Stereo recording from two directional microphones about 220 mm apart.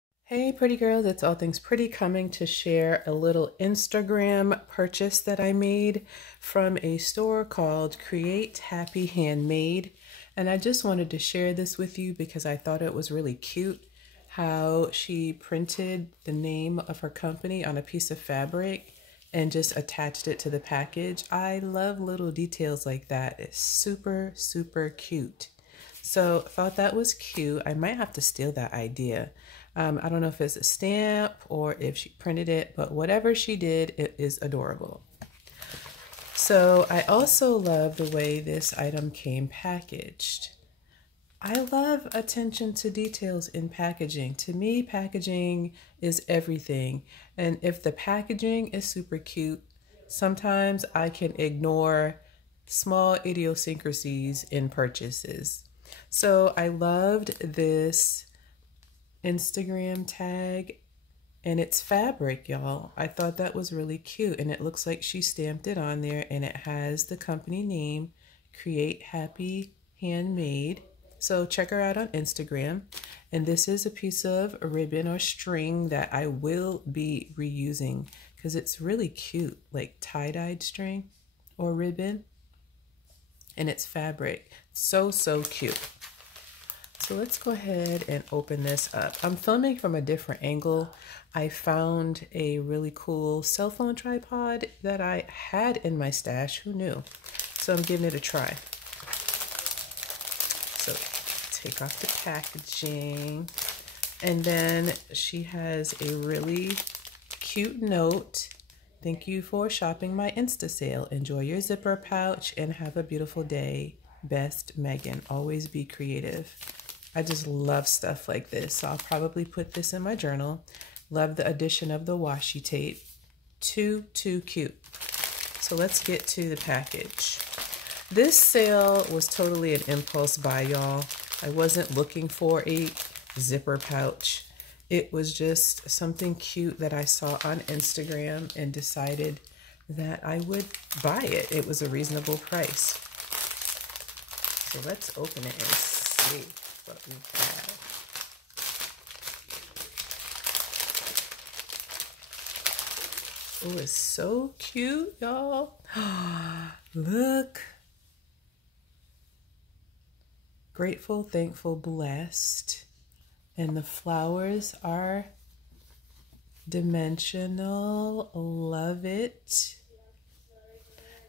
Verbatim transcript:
Hey pretty girls, it's All Things Pretty coming to share a little Instagram purchase that I made from a store called Create Happy Handmade. And I just wanted to share this with you because I thought it was really cute how she printed the name of her company on a piece of fabric and just attached it to the package. I love little details like that. It's super, super cute. So thought that was cute. I might have to steal that idea. Um, I don't know if it's a stamp or if she printed it, but whatever she did, it is adorable. So I also love the way this item came packaged. I love attention to details in packaging. To me, packaging is everything. And if the packaging is super cute, sometimes I can ignore small idiosyncrasies in purchases. So I loved this Instagram tag, and it's fabric, y'all. I thought that was really cute, and it looks like she stamped it on there, and it has the company name, Create Happy Handmade. So check her out on Instagram. And this is a piece of ribbon or string that I will be reusing because it's really cute, like tie-dyed string or ribbon, and it's fabric. So, so cute. So let's go ahead and open this up. I'm filming from a different angle. I found a really cool cell phone tripod that I had in my stash. Who knew? So I'm giving it a try. So take off the packaging. And then she has a really cute note. Thank you for shopping my Insta sale. Enjoy your zipper pouch and have a beautiful day. Best, Megan. Always be creative. I just love stuff like this, so I'll probably put this in my journal. Love the addition of the washi tape. Too, too cute. So let's get to the package. This sale was totally an impulse buy, y'all. I wasn't looking for a zipper pouch. It was just something cute that I saw on Instagram and decided that I would buy it. It was a reasonable price. So let's open it and see what we have. Oh, it's so cute, y'all. Look. Grateful, thankful, blessed. And the flowers are dimensional. Love it.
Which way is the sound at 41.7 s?
40° left (ahead or behind).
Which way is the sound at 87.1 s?
45° left (ahead or behind).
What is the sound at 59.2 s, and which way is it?
Speech, 40° left (ahead or behind).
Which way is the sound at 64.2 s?
40° left (ahead or behind).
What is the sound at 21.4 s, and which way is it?
Speech, 40° left (ahead or behind).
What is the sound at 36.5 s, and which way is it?
Speech, 45° left (ahead or behind).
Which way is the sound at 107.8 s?
45° left (ahead or behind).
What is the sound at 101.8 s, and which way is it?
Speech, 45° left (ahead or behind).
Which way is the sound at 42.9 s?
45° left (ahead or behind).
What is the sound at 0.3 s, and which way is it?
Speech, 40° left (ahead or behind).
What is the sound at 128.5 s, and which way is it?
Speech, 45° left (ahead or behind).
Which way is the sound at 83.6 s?
40° left (ahead or behind).